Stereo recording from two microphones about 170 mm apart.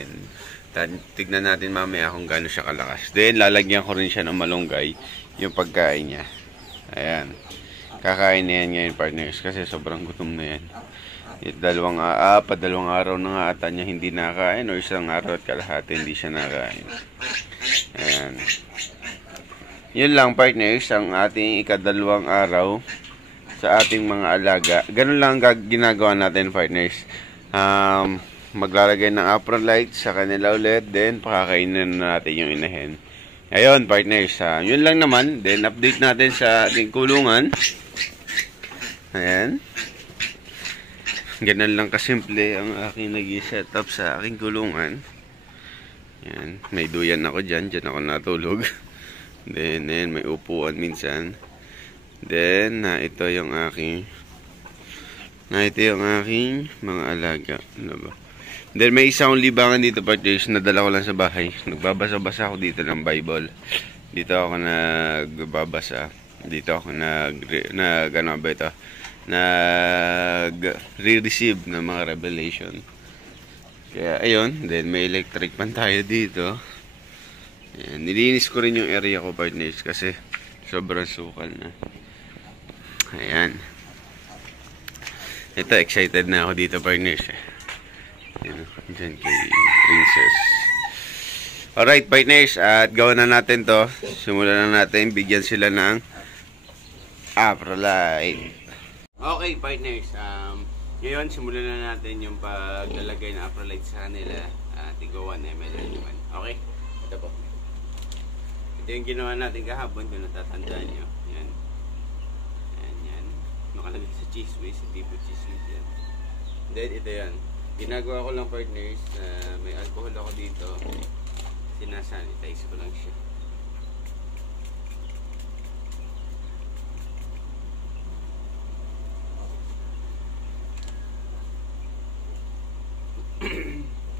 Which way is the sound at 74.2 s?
5° right (ahead or behind).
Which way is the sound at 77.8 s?
5° left (ahead or behind).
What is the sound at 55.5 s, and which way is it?
Speech, 5° left (ahead or behind).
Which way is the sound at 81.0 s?
25° left (ahead or behind).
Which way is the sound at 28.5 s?
10° left (ahead or behind).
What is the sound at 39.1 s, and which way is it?
Speech, 15° left (ahead or behind).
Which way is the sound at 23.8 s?
5° left (ahead or behind).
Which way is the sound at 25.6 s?
25° left (ahead or behind).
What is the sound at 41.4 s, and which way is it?
Speech, 10° left (ahead or behind).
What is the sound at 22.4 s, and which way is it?
Speech, 20° left (ahead or behind).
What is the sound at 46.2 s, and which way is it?
Speech, 5° left (ahead or behind).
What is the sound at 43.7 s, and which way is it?
Speech, 20° left (ahead or behind).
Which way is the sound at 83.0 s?
10° left (ahead or behind).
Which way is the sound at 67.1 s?
5° left (ahead or behind).